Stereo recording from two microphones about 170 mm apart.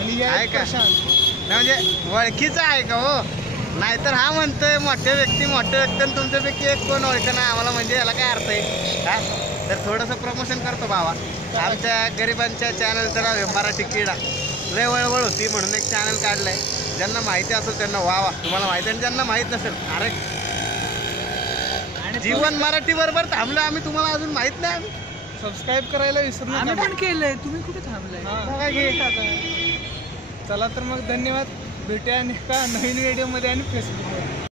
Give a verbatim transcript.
आहे का? म्हणजे ओळखीचा आहे का हो? नाहीतर हा म्हणतोय मोठे व्यक्ती मोठे व्यक्ती तुमच्यापैकी एक कोण ओळखं ना आम्हाला, म्हणजे याला काय अर्थ आहे हा? तर थोडंसं प्रमोशन करतो भावा. आमच्या गरिबांच्या चॅनलचं नाव आहे मराठी किडा. लय वळवळ होती म्हणून एक चॅनल काढलंय. ज्यांना माहिती असेल त्यांना वावा, तुम्हाला माहिती आहे, ज्यांना माहीत नसेल अरे जीवन मराठी बरोबर थांबलो आम्ही, तुम्हाला अजून माहित नाही. आम्ही सबस्क्राईब करायला विसरलो. आम्ही पण केलंय, तुम्ही कुठे थांबलाय? चला तर मग धन्यवाद. भेटूया एका नवीन व्हिडिओमध्ये आणि फेसबुकवर.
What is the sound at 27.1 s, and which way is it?
Speech, 10° right (ahead or behind).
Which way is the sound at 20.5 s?
65° left (ahead or behind).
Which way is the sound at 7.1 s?
15° left (ahead or behind).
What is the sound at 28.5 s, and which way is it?
A man's voice, 15° left (ahead or behind).